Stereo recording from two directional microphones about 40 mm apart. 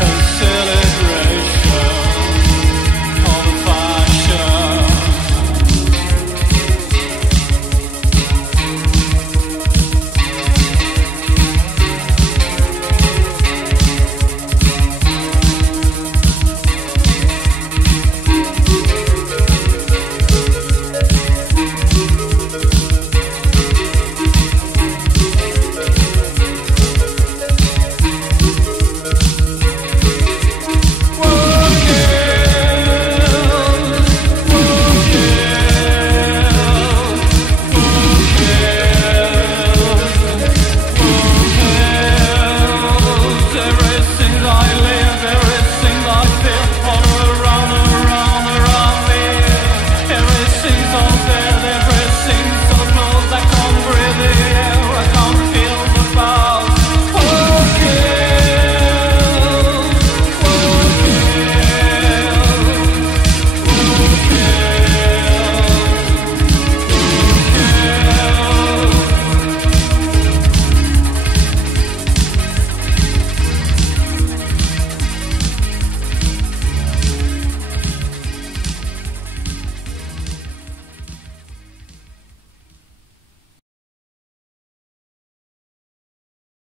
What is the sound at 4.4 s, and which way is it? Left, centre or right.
Music, right.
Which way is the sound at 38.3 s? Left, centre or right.
Right.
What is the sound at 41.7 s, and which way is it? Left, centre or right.
Music, right.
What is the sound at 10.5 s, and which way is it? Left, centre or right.
Music, centre.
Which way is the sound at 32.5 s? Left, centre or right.
Right.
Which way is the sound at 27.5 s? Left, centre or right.
Right.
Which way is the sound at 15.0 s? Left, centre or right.
Right.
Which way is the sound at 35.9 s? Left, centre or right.
Right.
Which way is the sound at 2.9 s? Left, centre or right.
Right.